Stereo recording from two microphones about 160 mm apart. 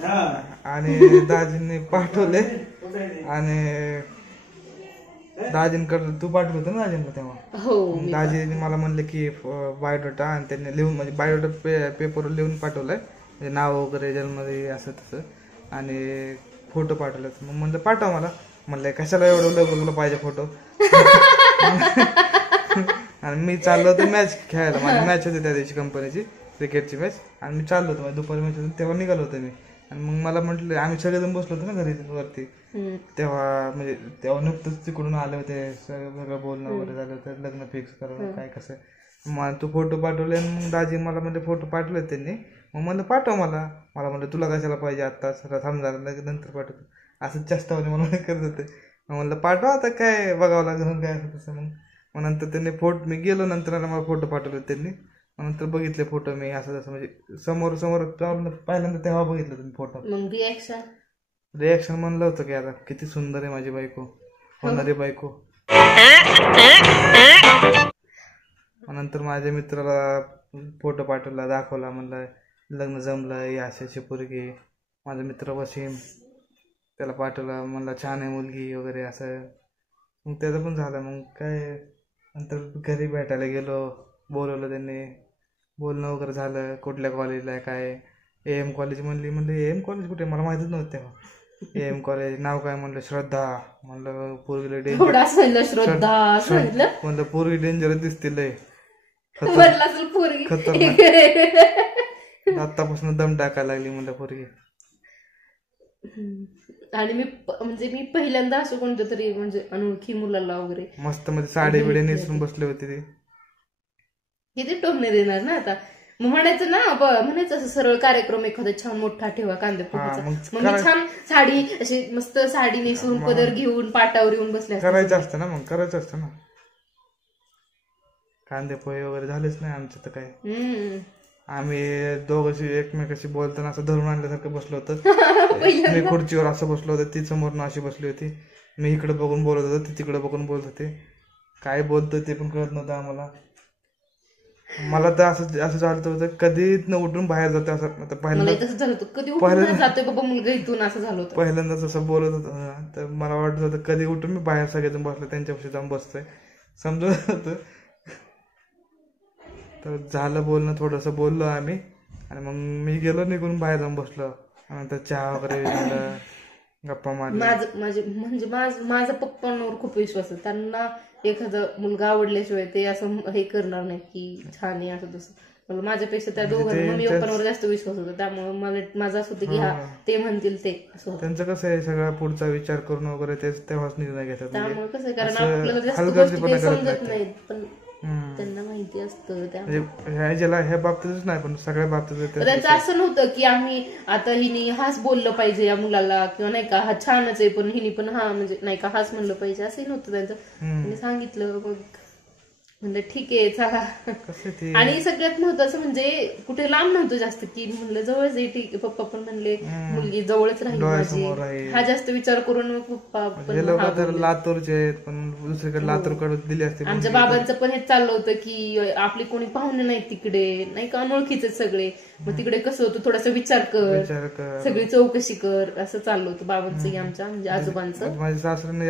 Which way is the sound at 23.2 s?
5° right (ahead or behind).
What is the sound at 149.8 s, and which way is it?
A woman's voice, 20° left (ahead or behind).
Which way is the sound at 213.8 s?
10° right (ahead or behind).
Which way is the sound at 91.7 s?
5° right (ahead or behind).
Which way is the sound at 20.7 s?
25° left (ahead or behind).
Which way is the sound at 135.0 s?
25° left (ahead or behind).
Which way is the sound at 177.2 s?
15° left (ahead or behind).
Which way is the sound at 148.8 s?
20° left (ahead or behind).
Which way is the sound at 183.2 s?
10° right (ahead or behind).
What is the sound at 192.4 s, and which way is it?
A woman's voice, 20° left (ahead or behind).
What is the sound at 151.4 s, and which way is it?
A man's voice, 15° right (ahead or behind).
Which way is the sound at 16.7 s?
Centre (ahead or behind).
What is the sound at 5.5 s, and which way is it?
Speech, 10° right (ahead or behind).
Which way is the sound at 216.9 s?
20° left (ahead or behind).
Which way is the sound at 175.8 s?
20° left (ahead or behind).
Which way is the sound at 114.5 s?
20° left (ahead or behind).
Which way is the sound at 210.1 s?
20° left (ahead or behind).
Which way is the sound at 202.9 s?
20° left (ahead or behind).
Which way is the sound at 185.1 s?
20° left (ahead or behind).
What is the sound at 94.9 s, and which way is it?
A woman's voice, 20° left (ahead or behind).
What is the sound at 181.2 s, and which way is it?
A man's voice, 10° right (ahead or behind).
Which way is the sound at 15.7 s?
10° right (ahead or behind).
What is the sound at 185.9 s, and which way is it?
Speech, 10° right (ahead or behind).